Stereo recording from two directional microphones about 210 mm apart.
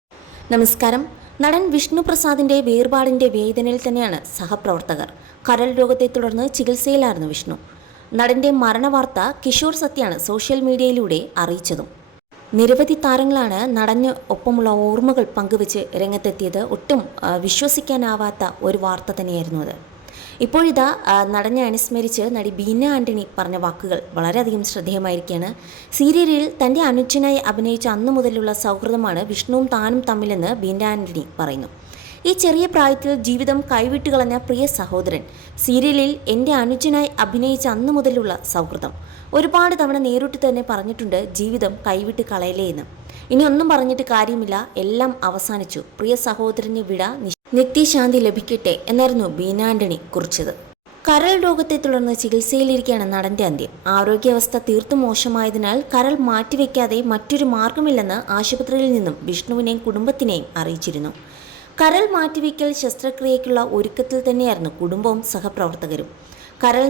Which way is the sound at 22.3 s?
45° right (ahead or behind).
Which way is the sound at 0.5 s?
40° right (ahead or behind).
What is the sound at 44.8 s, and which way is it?
A woman's voice, 45° right (ahead or behind).